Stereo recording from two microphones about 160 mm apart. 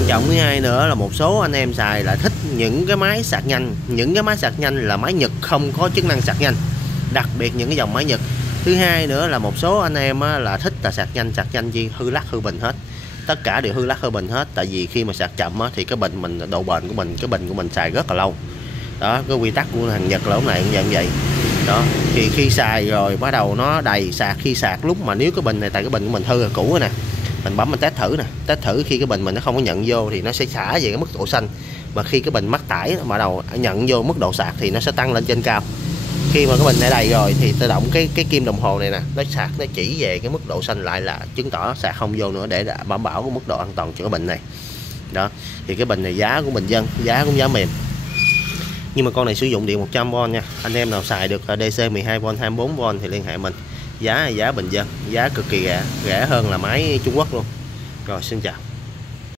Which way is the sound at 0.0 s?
10° right (ahead or behind).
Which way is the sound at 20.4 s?
10° right (ahead or behind).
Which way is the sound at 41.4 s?
15° right (ahead or behind).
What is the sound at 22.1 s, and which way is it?
Speech, 10° right (ahead or behind).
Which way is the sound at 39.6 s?
5° right (ahead or behind).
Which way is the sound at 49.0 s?
5° left (ahead or behind).